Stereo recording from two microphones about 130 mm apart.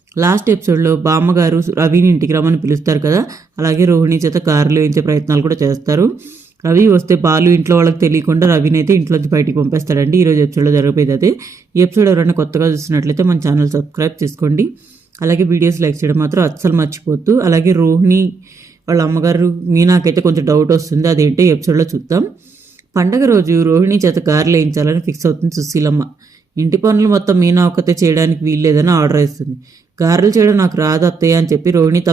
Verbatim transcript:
Last ఎపిసోడ్లో బామ్మగారు రవిని ఇంటికి రమ్మని పిలుస్తారు కదా, అలాగే రోహిణి చేత కారులో వేయించే ప్రయత్నాలు కూడా చేస్తారు. రవి వస్తే బాలు ఇంట్లో వాళ్ళకి తెలియకుండా రవిని అయితే ఇంట్లోంచి బయటికి పంపేస్తాడండి. ఈరోజు ఎపిసోడ్లో జరిగిపోయింది అదే. ఈ ఎపిసోడ్ ఎవరైనా కొత్తగా చూస్తున్నట్లయితే మన ఛానల్ సబ్స్క్రైబ్ చేసుకోండి, అలాగే వీడియోస్ లైక్ చేయడం మాత్రం అస్సలు మర్చిపోద్దు. అలాగే రోహిణి వాళ్ళ అమ్మగారు మీనాకైతే కొంచెం డౌట్ వస్తుంది, అదేంటో ఎపిసోడ్లో చూద్దాం. పండగ రోజు రోహిణి చేత కారులో వేయించాలని ఫిక్స్ అవుతుంది సుశీలమ్మ. ఇంటి పనులు మొత్తం మీనా ఒక్కతే చేయడానికి వీల్లేదని ఆర్డర్ ఇస్తుంది. గారెలు చేయడం నాకు రాదు అత్తయ్య అని చెప్పి రోహిణి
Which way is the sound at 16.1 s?
20° right (ahead or behind).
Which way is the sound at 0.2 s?
20° right (ahead or behind).